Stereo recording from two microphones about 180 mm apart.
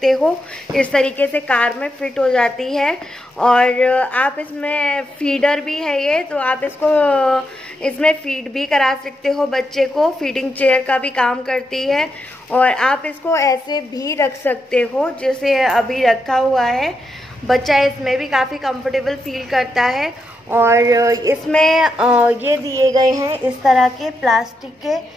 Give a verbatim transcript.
देखो इस तरीके से कार में फिट हो जाती है और आप इसमें फीडर भी है ये, तो आप इसको इसमें फीड भी करा सकते हो बच्चे को, फीडिंग चेयर का भी काम करती है। और आप इसको ऐसे भी रख सकते हो जैसे अभी रखा हुआ है, बच्चा इसमें भी काफ़ी कंफर्टेबल फील करता है। और इसमें ये दिए गए हैं इस तरह के प्लास्टिक के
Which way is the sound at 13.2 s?
20° left (ahead or behind).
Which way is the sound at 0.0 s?
Centre (ahead or behind).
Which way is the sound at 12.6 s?
5° left (ahead or behind).